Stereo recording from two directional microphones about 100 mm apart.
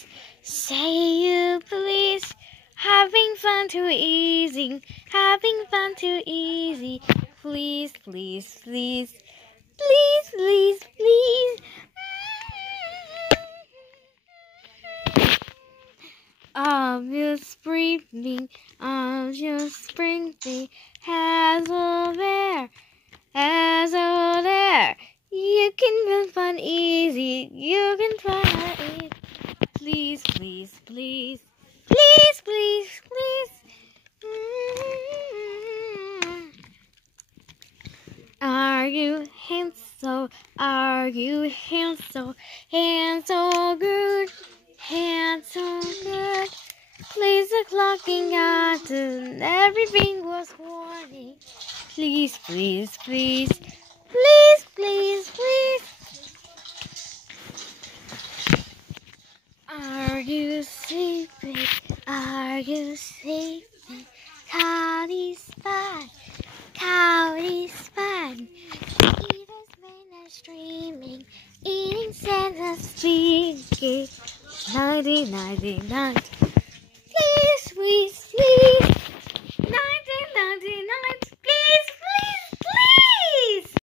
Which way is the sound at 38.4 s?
15° left (ahead or behind).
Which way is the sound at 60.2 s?
Centre (ahead or behind).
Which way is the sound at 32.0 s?
15° left (ahead or behind).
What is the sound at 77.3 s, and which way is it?
Child singing, 30° right (ahead or behind).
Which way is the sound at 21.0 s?
10° left (ahead or behind).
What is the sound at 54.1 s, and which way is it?
Child singing, 10° right (ahead or behind).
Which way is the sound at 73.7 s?
30° left (ahead or behind).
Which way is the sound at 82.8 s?
5° right (ahead or behind).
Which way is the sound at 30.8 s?
45° left (ahead or behind).